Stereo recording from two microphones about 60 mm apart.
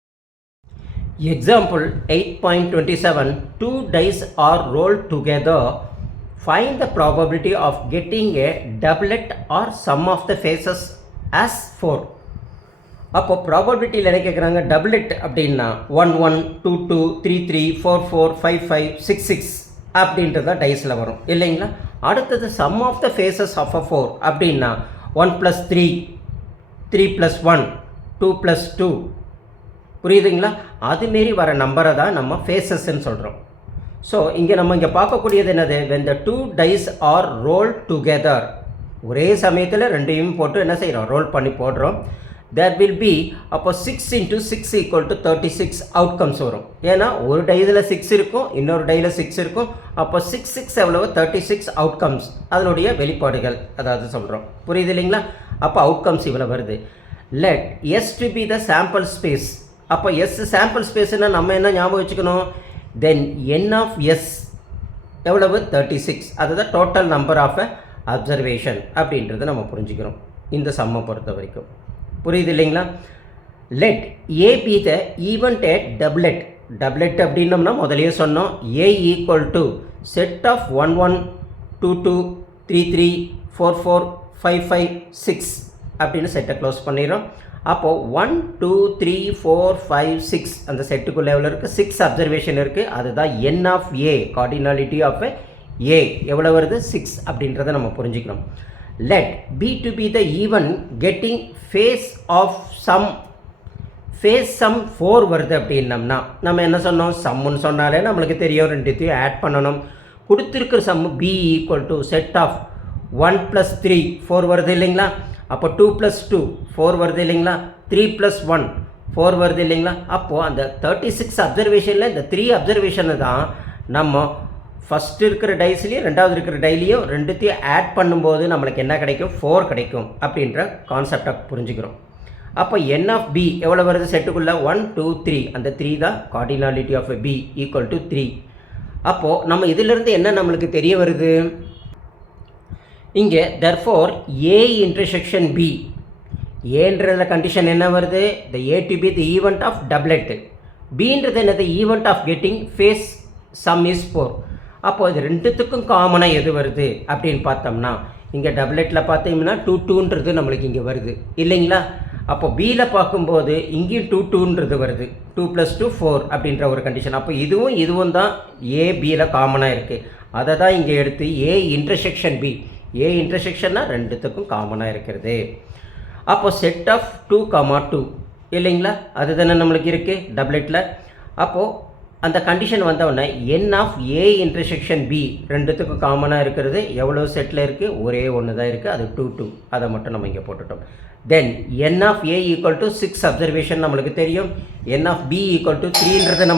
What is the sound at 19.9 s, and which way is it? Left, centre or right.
A man's voice, left.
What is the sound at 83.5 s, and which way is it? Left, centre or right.
Speech, left.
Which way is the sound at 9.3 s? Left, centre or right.
Left.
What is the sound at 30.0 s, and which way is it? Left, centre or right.
A man's voice, left.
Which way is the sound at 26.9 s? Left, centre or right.
Left.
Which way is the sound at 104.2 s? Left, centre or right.
Left.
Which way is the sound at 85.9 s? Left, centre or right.
Left.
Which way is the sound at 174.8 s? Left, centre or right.
Left.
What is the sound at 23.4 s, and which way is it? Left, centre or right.
Speech, left.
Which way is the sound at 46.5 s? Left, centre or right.
Left.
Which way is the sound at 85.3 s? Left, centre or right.
Left.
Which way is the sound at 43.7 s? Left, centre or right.
Left.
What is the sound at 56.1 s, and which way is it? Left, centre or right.
Speech, left.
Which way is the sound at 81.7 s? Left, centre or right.
Left.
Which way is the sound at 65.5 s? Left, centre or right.
Left.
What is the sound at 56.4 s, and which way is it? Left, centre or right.
Speech, left.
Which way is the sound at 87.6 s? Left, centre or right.
Left.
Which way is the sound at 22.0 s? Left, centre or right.
Left.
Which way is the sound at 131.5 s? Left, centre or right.
Left.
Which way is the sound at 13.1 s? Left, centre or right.
Left.